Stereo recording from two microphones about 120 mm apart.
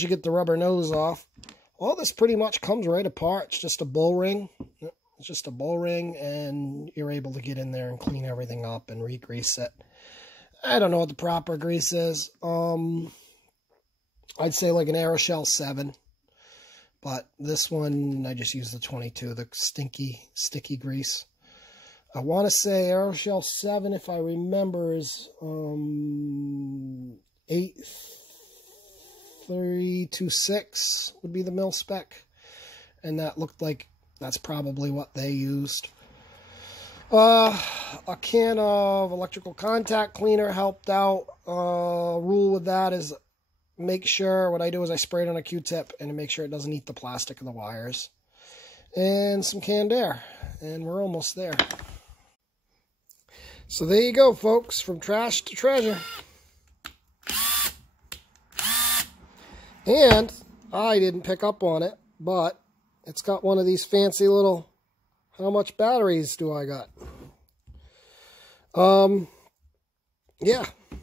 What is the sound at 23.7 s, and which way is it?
Speech, 45° left (ahead or behind).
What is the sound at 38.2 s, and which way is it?
Speech, 30° left (ahead or behind).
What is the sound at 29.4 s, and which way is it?
Speech, 45° left (ahead or behind).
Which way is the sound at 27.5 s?
45° left (ahead or behind).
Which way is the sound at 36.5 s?
30° left (ahead or behind).